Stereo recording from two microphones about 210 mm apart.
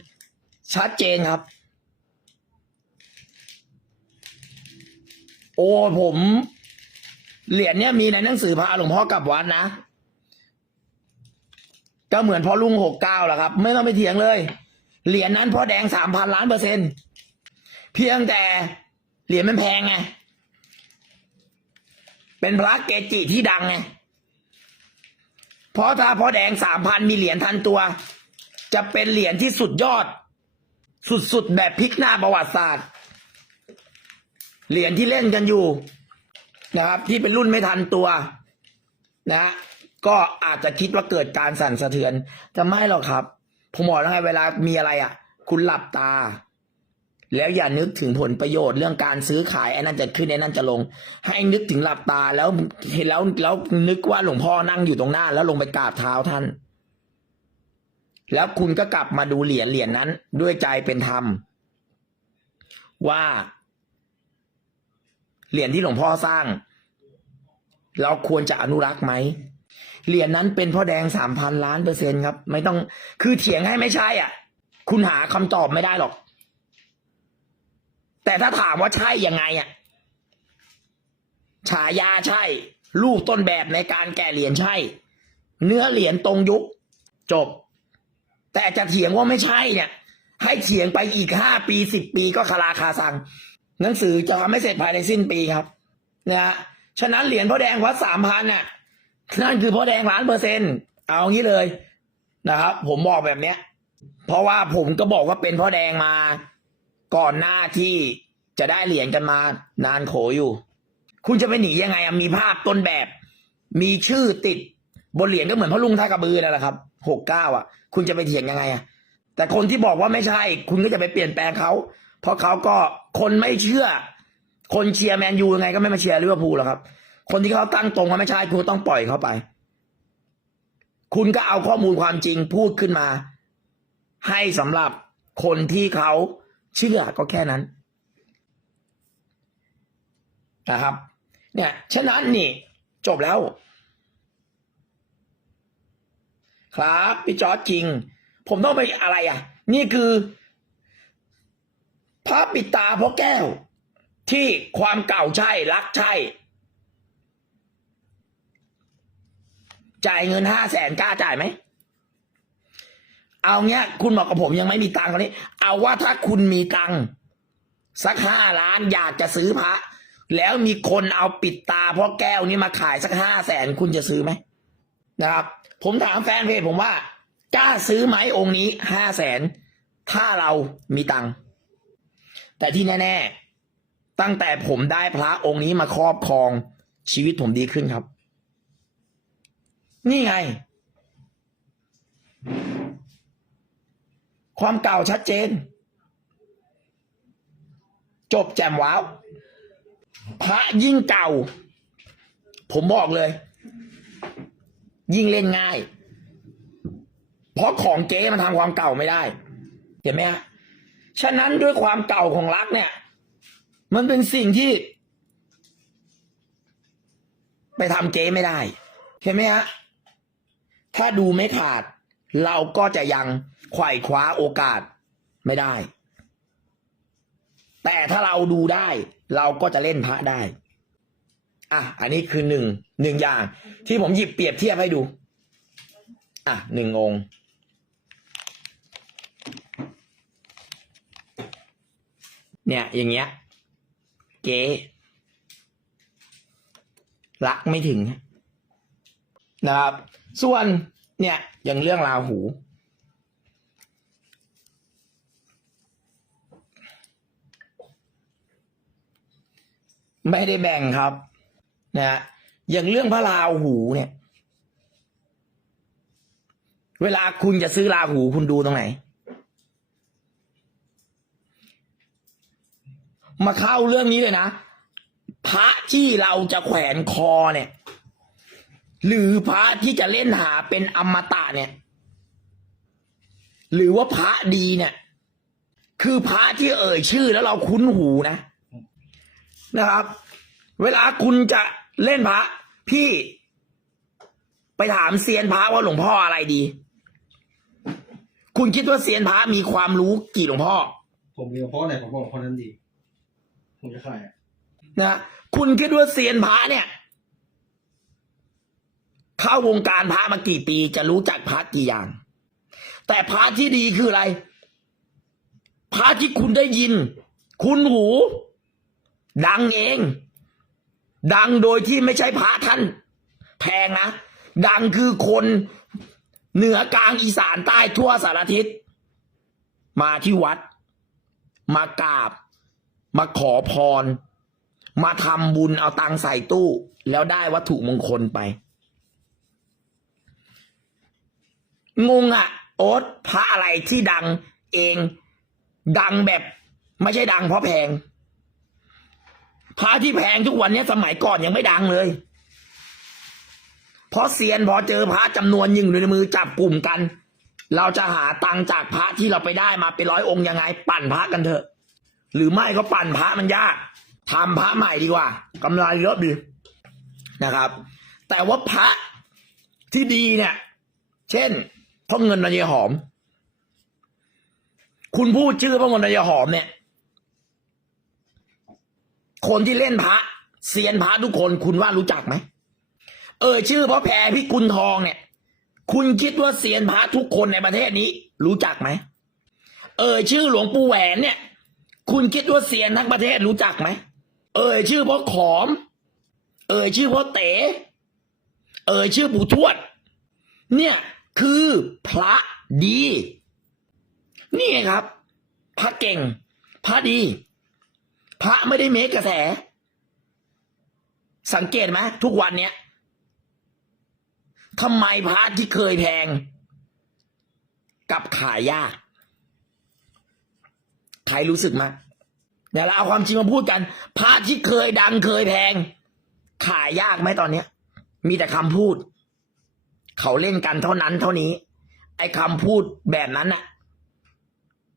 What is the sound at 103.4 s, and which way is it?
A man's voice, 20° right (ahead or behind).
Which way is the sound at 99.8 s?
25° right (ahead or behind).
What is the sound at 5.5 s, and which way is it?
A man's voice, 15° right (ahead or behind).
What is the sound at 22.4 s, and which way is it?
Speech, 15° right (ahead or behind).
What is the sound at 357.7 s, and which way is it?
Speech, 15° right (ahead or behind).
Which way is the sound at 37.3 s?
15° right (ahead or behind).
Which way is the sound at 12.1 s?
15° right (ahead or behind).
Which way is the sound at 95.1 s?
15° right (ahead or behind).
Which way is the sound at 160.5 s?
15° right (ahead or behind).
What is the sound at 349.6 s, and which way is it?
Speech, 25° right (ahead or behind).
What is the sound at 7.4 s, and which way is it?
Speech, 20° right (ahead or behind).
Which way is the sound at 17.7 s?
15° right (ahead or behind).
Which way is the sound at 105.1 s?
25° right (ahead or behind).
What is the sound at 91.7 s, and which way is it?
A man's voice, 10° right (ahead or behind).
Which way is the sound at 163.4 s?
15° right (ahead or behind).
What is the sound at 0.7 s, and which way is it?
Speech, 20° right (ahead or behind).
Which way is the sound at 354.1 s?
15° right (ahead or behind).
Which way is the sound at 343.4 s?
15° right (ahead or behind).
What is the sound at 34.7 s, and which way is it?
Speech, 15° right (ahead or behind).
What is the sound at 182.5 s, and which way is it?
A man's voice, 25° right (ahead or behind).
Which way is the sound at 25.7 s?
20° right (ahead or behind).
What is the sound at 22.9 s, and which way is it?
Speech, 15° right (ahead or behind).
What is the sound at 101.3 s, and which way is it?
A man's voice, 15° right (ahead or behind).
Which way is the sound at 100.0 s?
10° right (ahead or behind).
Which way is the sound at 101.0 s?
30° right (ahead or behind).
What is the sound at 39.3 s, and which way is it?
Speech, 20° right (ahead or behind).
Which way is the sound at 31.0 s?
10° right (ahead or behind).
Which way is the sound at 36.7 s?
20° right (ahead or behind).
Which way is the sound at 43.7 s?
10° right (ahead or behind).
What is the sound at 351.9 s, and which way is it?
Speech, 10° right (ahead or behind).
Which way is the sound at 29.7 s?
25° right (ahead or behind).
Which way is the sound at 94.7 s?
30° right (ahead or behind).